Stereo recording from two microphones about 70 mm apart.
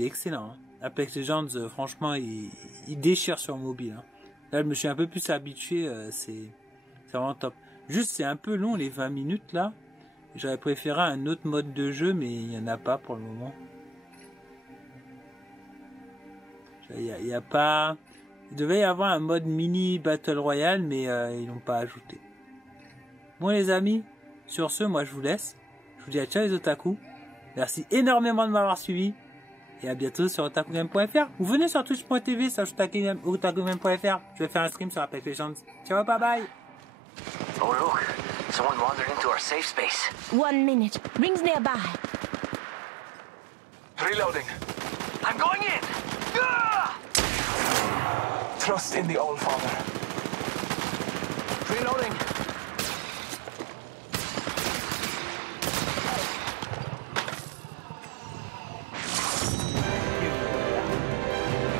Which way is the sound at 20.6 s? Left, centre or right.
Right.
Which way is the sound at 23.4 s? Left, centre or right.
Right.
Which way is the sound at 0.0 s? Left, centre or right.
Right.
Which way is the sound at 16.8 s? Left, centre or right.
Right.